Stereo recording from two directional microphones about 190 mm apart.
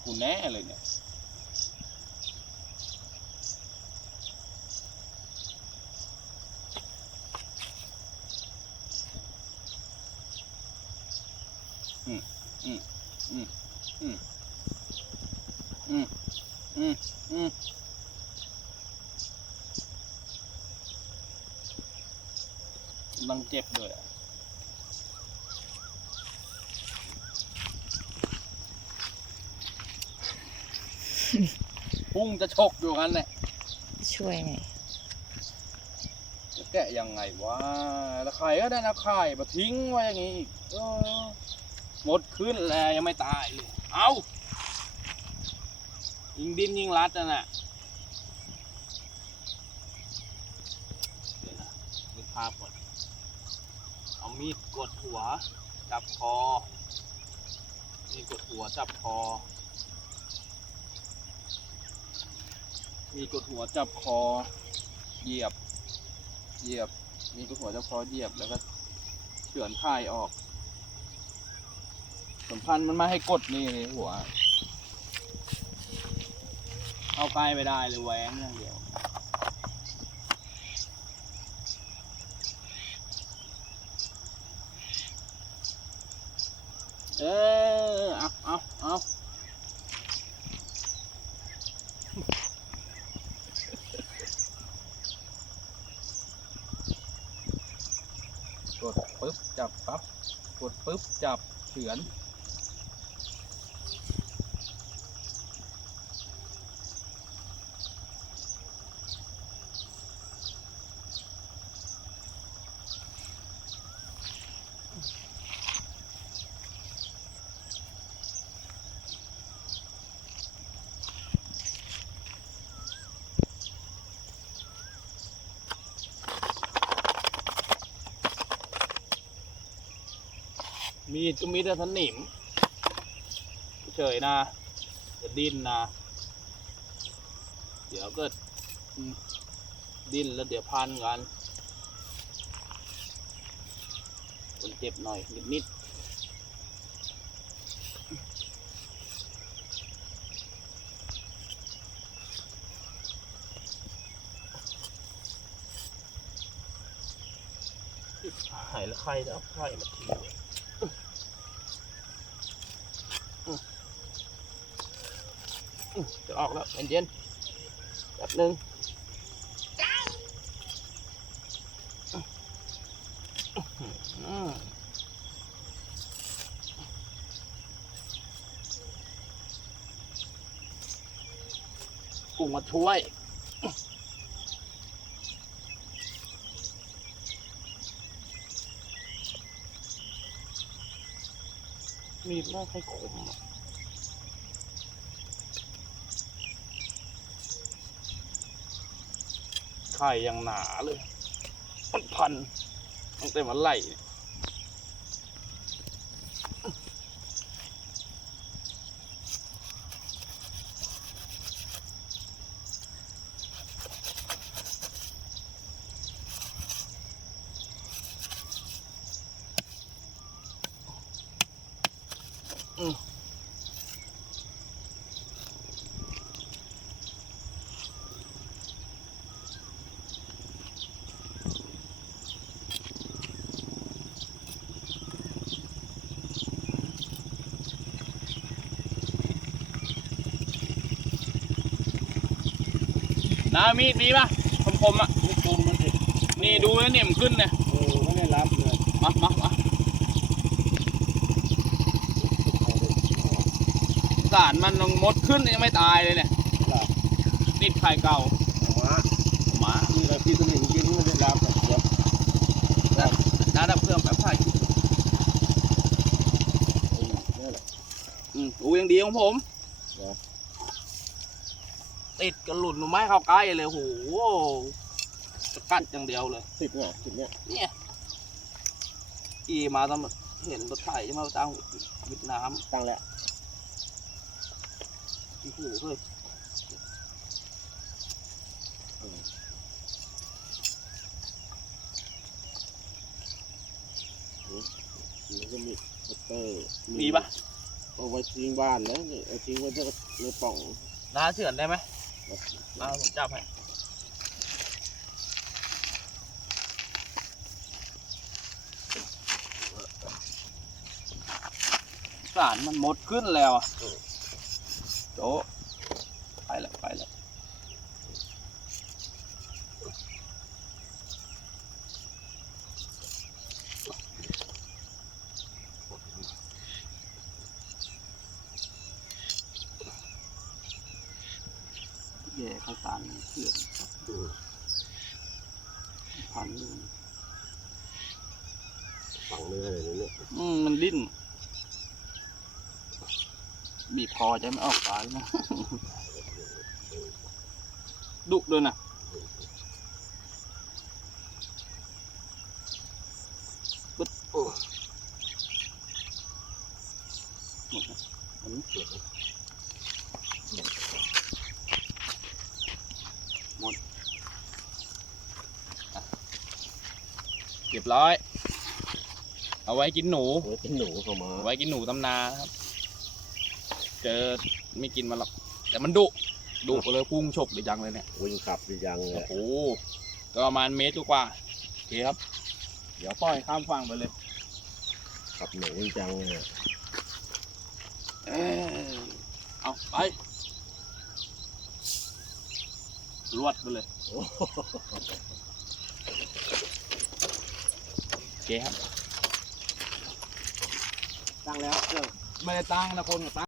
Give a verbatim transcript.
กูแน่เลยเนี่ยอืมอืมอืมอืมอืมอืมอืมบังเจ็บด้วยพุ่งจะฉกอยู่กันเนี่ยช่วยไงจะแกะยังไงวะแล้วไข่ก็ได้นะไข่มาทิ้งไว้อย่างนี้อีกหมดขึ้นแล้วยังไม่ตายเลยเอายิงดินยิงรัดน่ะนะเดี๋ยวนะนึกภาพก่อนเอามีดกดหัวจับคอมีดกดหัวจับคอมีกดหัวจับคอเหยียบเหยียบมีกดหัวจับคอเหยียบแล้วก็เฉือนไข่ออกสำคัญมันไม่ให้กดนี่เลยหัวเอาใกล้ไม่ได้เลยแหวงอย่างเดียวเออเอาเอาเอากดปึ๊บจับปั๊บกดปึ๊บจับเฉือนมีดก็มีแต่สนิมเฉยนะจะดิ้นนะเดี๋ยวก็ดิ้นแล้วเดี๋ยวพันกันคนเจ็บหน่อยนิดๆหายแล้วไข่แล้วไข่มาทิ้งจะออกแล้วเย็นๆแบบนึงกุ้งมาช่วยมีดไม่ค่อยคมไข่ยังหนาเลยมันพันตั้งแต่มันไหล น้ามีดมีป่ะคมๆอ่ะคมมันดินี่ดูแล้วเนี่ยมันขึ้นเนี่ยเออไม่ได้รับเลยมามามาสารมันลงมดขึ้นยังไม่ตายเลยเนี่ยติดไข่เก่าหมาหมานี่เราพี่ตัวนี้กินไม่ได้รับเลยเดี๋ยวน้าดับเครื่องแบบไข่อืมดูอย่างดีของผมติดกระหลุดหนูไม้เข้าใกล้เลยโหจะกัดอย่างเดียวเลยติดเนี่ยติดเนี่ยเนี่ยขี่มาตอนเห็นรถไถจะมาตั้งวิดน้ำตั้งแล้วโอ้โหเฮ้ยแล้วก็มีเตอร์มีปะเอาไว้ทิ้งบ้านนะเอาทิ้งไว้จะในป่องน้าเฉือนได้ไหมมาผมจับให้สารมันหมดขึ้นแล้วอ่ะโจ้ไปแล้วไปแล้วแย่ข้าวสารเสื่อมพันหนึ่งฝังเลยอะไรเนี่ยอืมมันดิ้นบีบคอจะไม่ออกปากนะดุด้วยนะปึ๊ดโอ้หมดแล้วมันเกิดหมดเรียบร้อยเอาไว้กินหนูไว้กินหนูเข้ามาไว้กินหนูตำนาครับเจอไม่กินมันหรอกแต่มันดุดุเลยพุ่งฉกไปยังเลยเนี่ยวิ่งขับไปยังเลยโอ้โหก็ประมาณเมตรกว่าโอเคครับเดี๋ยวปล่อยข้ามฝั่งไปเลยขับหนูจังเลยเออเอาไปลวดไปเลยโอเคครับตั้งแล้วไม่ได้ตั้งนะคนตั้ง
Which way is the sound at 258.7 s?
35° right (ahead or behind).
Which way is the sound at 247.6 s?
40° right (ahead or behind).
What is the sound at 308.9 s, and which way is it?
Walk, centre (ahead or behind).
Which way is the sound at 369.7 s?
5° right (ahead or behind).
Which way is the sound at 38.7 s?
25° left (ahead or behind).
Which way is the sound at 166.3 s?
Centre (ahead or behind).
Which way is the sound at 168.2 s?
Centre (ahead or behind).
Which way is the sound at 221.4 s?
Centre (ahead or behind).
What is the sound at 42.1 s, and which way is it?
Speech, 5° left (ahead or behind).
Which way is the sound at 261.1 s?
30° right (ahead or behind).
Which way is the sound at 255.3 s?
10° right (ahead or behind).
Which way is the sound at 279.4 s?
Centre (ahead or behind).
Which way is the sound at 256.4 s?
45° right (ahead or behind).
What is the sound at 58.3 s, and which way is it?
Speech, centre (ahead or behind).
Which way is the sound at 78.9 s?
15° right (ahead or behind).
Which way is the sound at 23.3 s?
15° right (ahead or behind).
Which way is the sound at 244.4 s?
45° right (ahead or behind).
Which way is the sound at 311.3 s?
Centre (ahead or behind).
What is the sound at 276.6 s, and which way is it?
Insect, 35° right (ahead or behind).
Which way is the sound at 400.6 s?
10° left (ahead or behind).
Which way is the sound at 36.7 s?
20° left (ahead or behind).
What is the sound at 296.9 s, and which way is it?
Speech, centre (ahead or behind).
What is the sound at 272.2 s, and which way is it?
Speech, centre (ahead or behind).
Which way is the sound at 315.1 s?
5° right (ahead or behind).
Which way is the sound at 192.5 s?
5° right (ahead or behind).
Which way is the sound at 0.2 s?
20° right (ahead or behind).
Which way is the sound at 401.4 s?
Centre (ahead or behind).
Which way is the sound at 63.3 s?
Centre (ahead or behind).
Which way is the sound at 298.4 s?
40° right (ahead or behind).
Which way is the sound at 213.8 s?
Centre (ahead or behind).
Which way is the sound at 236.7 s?
60° right (ahead or behind).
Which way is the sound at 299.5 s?
50° right (ahead or behind).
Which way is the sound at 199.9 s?
5° right (ahead or behind).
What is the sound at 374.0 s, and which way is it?
Speech, 5° right (ahead or behind).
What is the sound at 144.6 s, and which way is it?
Speech, 5° right (ahead or behind).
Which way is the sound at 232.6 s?
Centre (ahead or behind).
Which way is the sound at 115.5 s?
20° right (ahead or behind).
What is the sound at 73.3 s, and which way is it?
Speech, 10° right (ahead or behind).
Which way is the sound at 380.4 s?
Centre (ahead or behind).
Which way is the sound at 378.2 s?
45° left (ahead or behind).